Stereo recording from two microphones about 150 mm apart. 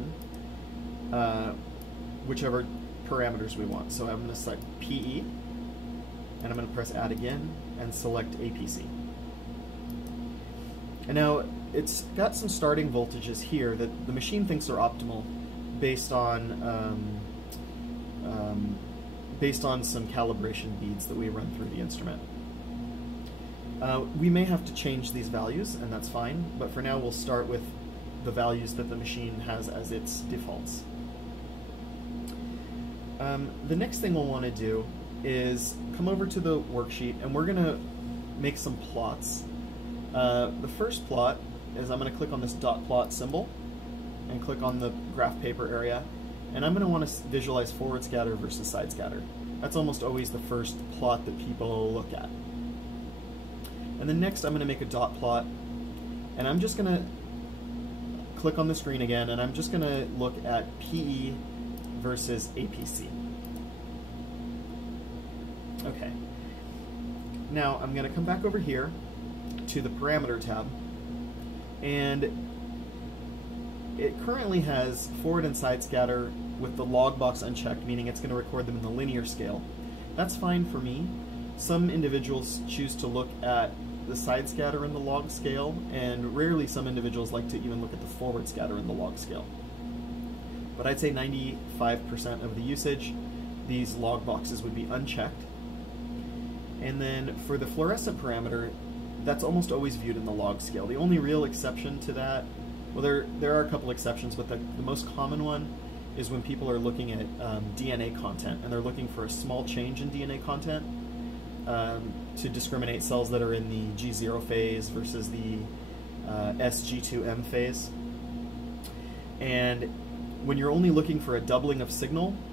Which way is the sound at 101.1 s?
55° right (ahead or behind).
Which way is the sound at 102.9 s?
60° right (ahead or behind).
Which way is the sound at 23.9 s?
45° right (ahead or behind).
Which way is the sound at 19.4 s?
55° right (ahead or behind).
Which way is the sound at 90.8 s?
55° right (ahead or behind).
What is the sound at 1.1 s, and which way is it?
Speech, 55° right (ahead or behind).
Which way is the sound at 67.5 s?
55° right (ahead or behind).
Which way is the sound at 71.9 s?
55° right (ahead or behind).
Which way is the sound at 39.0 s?
50° right (ahead or behind).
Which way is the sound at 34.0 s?
55° right (ahead or behind).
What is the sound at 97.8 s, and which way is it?
A man's voice, 55° right (ahead or behind).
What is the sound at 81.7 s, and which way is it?
A man's voice, 55° right (ahead or behind).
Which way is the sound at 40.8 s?
50° right (ahead or behind).